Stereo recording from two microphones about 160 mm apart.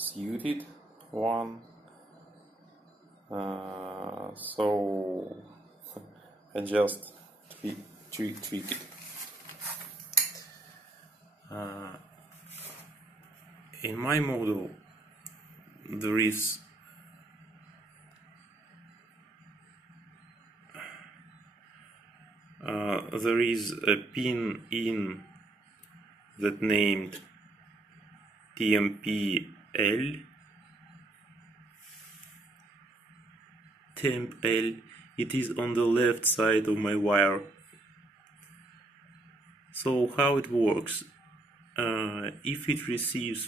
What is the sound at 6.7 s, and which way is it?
Speech, 10° right (ahead or behind).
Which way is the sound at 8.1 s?
25° right (ahead or behind).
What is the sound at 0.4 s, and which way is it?
Speech, 10° left (ahead or behind).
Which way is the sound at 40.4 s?
10° right (ahead or behind).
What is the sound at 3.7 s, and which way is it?
Music, 30° right (ahead or behind).